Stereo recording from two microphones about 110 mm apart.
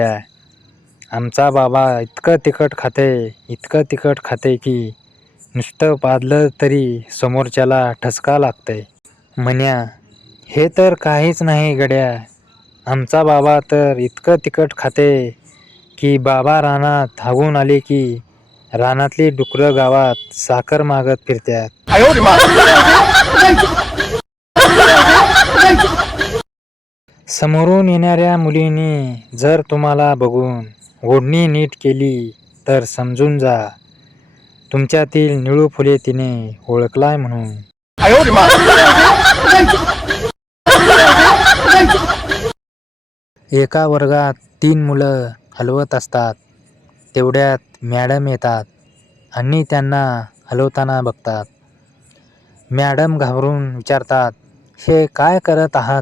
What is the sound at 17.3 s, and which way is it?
Speech, 10° left (ahead or behind).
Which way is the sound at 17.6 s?
20° left (ahead or behind).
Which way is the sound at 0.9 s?
15° left (ahead or behind).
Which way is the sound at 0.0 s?
20° left (ahead or behind).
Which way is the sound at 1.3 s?
15° left (ahead or behind).